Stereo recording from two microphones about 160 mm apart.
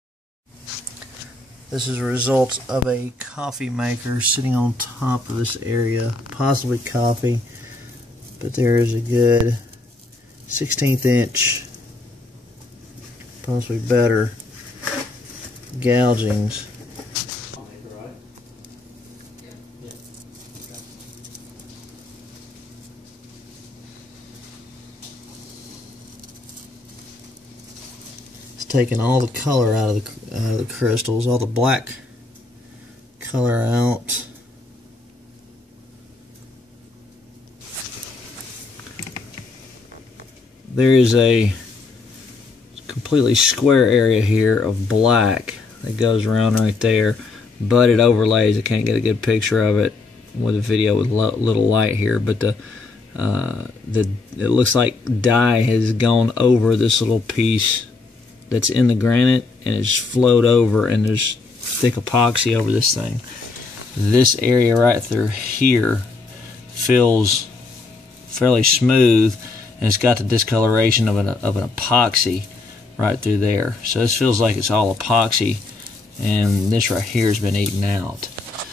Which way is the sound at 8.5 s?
10° right (ahead or behind).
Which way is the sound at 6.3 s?
10° right (ahead or behind).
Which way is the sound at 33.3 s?
10° right (ahead or behind).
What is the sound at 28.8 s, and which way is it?
Speech, 10° right (ahead or behind).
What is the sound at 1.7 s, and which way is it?
Speech, 5° right (ahead or behind).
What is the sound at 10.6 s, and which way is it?
Speech, 15° right (ahead or behind).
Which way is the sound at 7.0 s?
25° right (ahead or behind).